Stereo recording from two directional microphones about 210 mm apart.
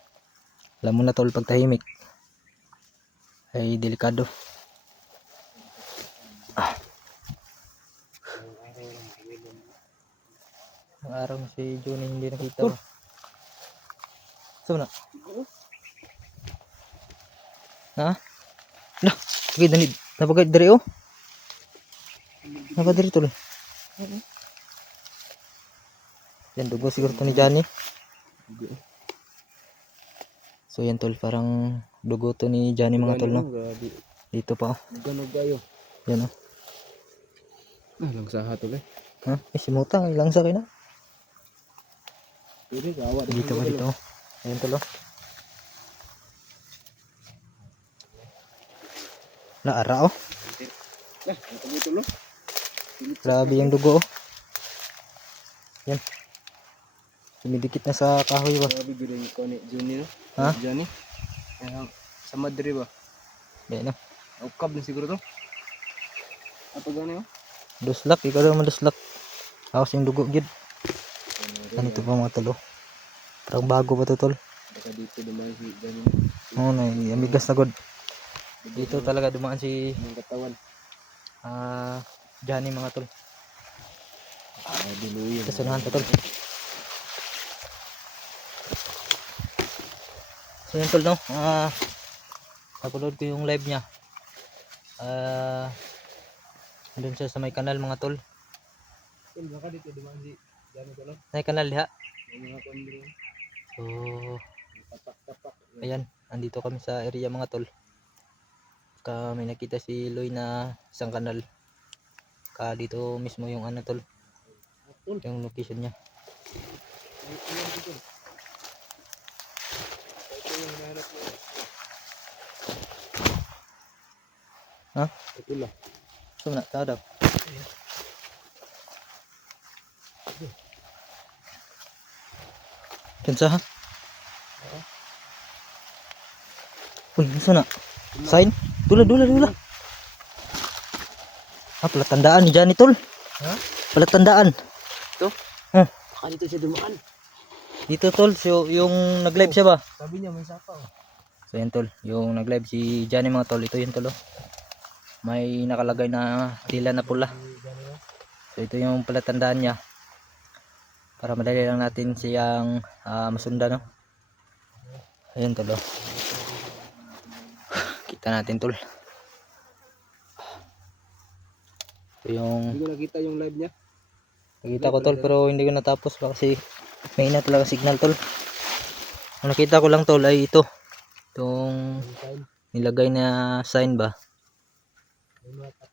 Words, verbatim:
Alam mo na tol, pag tahimik ay delikado. Ah. Ang araw na si Johnny hindi nakita ba? Saan na? Ha? Nah, okay, danid. Napagay dari oh. Napagay dari tol. Yan, dugo siguro ito ni Johnny. So yan tol, parang dugo to ni Johnny mga tol, no? Dito pa oh. Ganog kayo. Yan oh. Ah, langsa ha tol eh. Ha? Eh, simuta, langsa kayo na. Dito pa dito oh. Ayan tol oh. Naara oh. Grabe yung dugo oh. Yan. Sumidikit na sa kahoy ba? Grabe gudang ko ni Johnny no? Ha? Johnny? Ayan, sa madri ba? Ayan no? Ukab na siguro to? Apa gani oh? Duslak, ikaw naman duslak. Awas yung dugo gid. Ano ito pa mga tol oh. Parang bago pa to tol. Baka dito dumaan si Johnny. Oo na, amigas na god. Dito talaga dumaan si ng katawan. Ah, uh, Johnny mga tol. Ah, diluyan. Kasunahan to tol. So yun tol no, ah, uh, napanood ko yung live niya. Ah, uh, andun siya sa may kanal mga tol. Tol, baka dito dumaan si Johnny tol. May kanal diha. So, ayan, andito kami sa area mga tol. Ka may nakita si Loy na isang kanal. Ka dito mismo yung ano tol. Yung location niya. Ha? Ito lang. Ito na, tao daw. Kansa ha? Uy, nasa na? Sign? Dula, dula, dula. Ah, palatandaan ni Johnny tol. Ha? Palatandaan. Ito? Ha? Baka dito siya dumaan. Dito tol, so, yung nag-live siya ba? Sabi niya may sapa oh. So yan tol, yung nag-live si Johnny mga tol, ito yun tol oh. May nakalagay na tila na pula. So ito yung palatandaan niya. Para madali lang natin siyang uh, masundan no. Ayun tol oh. Kita natin tol. Ito yung hindi ko nakita yung live niya. Nakita ko tol pero hindi ko natapos kasi may ina talaga signal tol. Ang nakita ko lang tol ay ito. Itong nilagay na sign ba.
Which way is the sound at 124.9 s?
20° left (ahead or behind).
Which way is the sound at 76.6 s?
10° right (ahead or behind).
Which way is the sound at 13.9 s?
15° right (ahead or behind).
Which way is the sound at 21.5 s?
45° right (ahead or behind).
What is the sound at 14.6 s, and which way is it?
Dog, 10° right (ahead or behind).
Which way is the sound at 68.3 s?
15° right (ahead or behind).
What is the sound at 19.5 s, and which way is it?
Speech, centre (ahead or behind).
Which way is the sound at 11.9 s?
10° left (ahead or behind).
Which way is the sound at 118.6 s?
Centre (ahead or behind).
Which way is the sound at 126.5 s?
Centre (ahead or behind).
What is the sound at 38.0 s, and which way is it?
Speech, 55° right (ahead or behind).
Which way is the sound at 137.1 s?
10° left (ahead or behind).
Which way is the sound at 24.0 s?
40° right (ahead or behind).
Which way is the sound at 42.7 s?
35° right (ahead or behind).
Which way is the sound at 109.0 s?
Centre (ahead or behind).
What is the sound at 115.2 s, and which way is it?
Speech, 5° right (ahead or behind).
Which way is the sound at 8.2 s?
15° right (ahead or behind).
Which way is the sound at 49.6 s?
10° left (ahead or behind).